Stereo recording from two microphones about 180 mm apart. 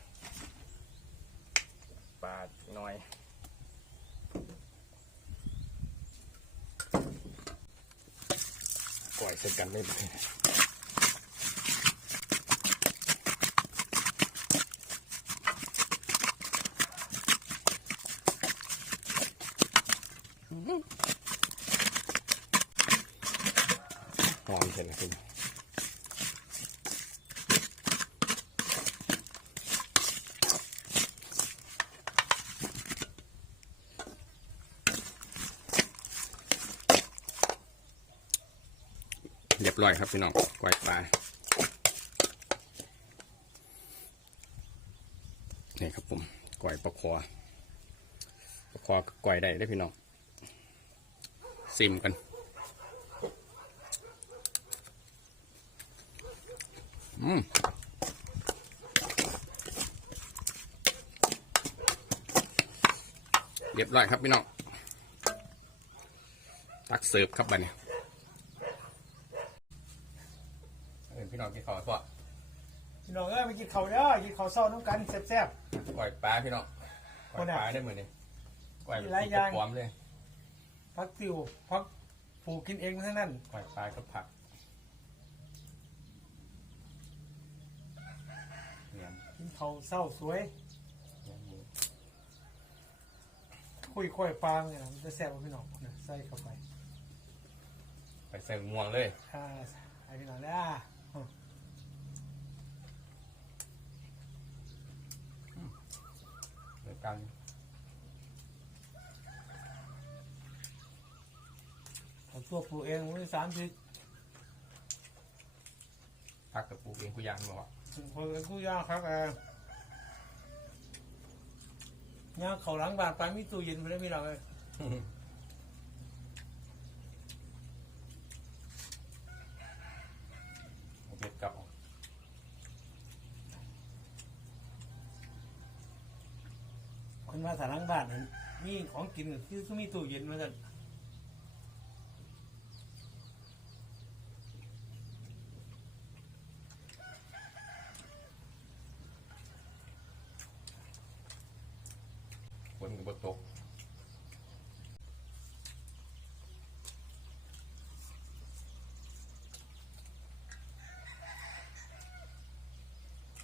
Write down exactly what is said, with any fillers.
ปลาหน่อยปล่อยเสร็จกันไม่ได้หอมเสร็จแล้วคุณเรียบร้อยครับพี่น้องกล้วยปลานี่ครับผมกล้วยปลาคอปลาคอกล้วยได้ได้พี่น้องซิมกันอืมเรียบร้อยครับพี่น้องตักเสิร์ฟครับบัดนี้พี่น้องกินข้าวป่ะพี่น้องเอ้ยไปกินข้าวเด้อกินข้าวเศร้าน้ำกันแซ่บๆกล้วยปลาพี่น้องกล้วยปลาได้เหมือนนี่กล้วยหลายอย่างพร้อมเลยพักติวพักปลูกกินเองทั้งนั้นกล้วยปลากับผักกินข้าวเศร้าสวยคุยกล้วยปลาเนี่ยมันจะแซ่บกว่าพี่น้องนะใส่เข้าไปไปใส่ม่วงเลยอ่าใส่พี่น้องเลยอ่ะเดี๋ยวกันเอาตัวปลูกเองวันที่สามสิบพักกับปลูกเองกุยางบอกปลูกเองกุยางครับเองย่างเขาหลังบาดไปมีตู้เย็นไปได้มีเราเลยเก็บเก่าคนมาสารังบ้านนี่ของกินที่ต้องมีตู้เย็นมาสั่นฝนก็ตก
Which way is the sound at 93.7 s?
15° left (ahead or behind).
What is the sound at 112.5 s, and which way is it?
Speech, 10° left (ahead or behind).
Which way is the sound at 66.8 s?
60° left (ahead or behind).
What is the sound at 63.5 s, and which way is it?
Speech, 75° left (ahead or behind).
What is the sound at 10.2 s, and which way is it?
Dog, 10° right (ahead or behind).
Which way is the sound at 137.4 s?
15° left (ahead or behind).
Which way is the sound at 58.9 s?
5° right (ahead or behind).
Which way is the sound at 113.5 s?
10° left (ahead or behind).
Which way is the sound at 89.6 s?
10° left (ahead or behind).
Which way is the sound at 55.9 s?
70° left (ahead or behind).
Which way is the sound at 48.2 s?
60° left (ahead or behind).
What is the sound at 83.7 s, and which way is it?
Speech, 10° right (ahead or behind).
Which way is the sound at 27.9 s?
5° right (ahead or behind).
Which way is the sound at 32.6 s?
Centre (ahead or behind).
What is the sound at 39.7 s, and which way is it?
Speech, 75° left (ahead or behind).